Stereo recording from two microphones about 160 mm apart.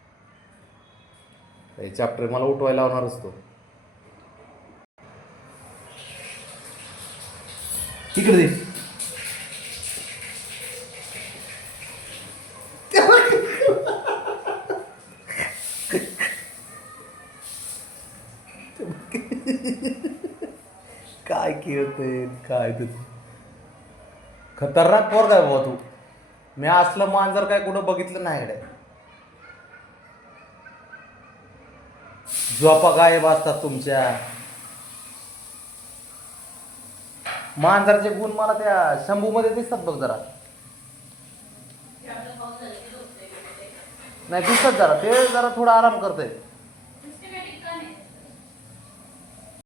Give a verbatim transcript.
हे चॅप्टर मला उठवायला लावणारच तो. इकडे दे. काय खेळतोय काय तू, खतरनाक पोर काय बाबा तू. मी असलं मांजर काय कुठं बघितलं नाही रे. झोपा गायब असतात तुमच्या. मांजरचे गुण मला त्या शंभू मध्ये दिसतात बघ जरा. नाही दिसतात जरा, ते जरा थोडा आराम करतंय.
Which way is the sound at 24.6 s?
20° left (ahead or behind).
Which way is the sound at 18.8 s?
20° left (ahead or behind).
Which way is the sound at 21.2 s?
10° left (ahead or behind).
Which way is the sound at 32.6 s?
15° left (ahead or behind).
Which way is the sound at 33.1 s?
20° left (ahead or behind).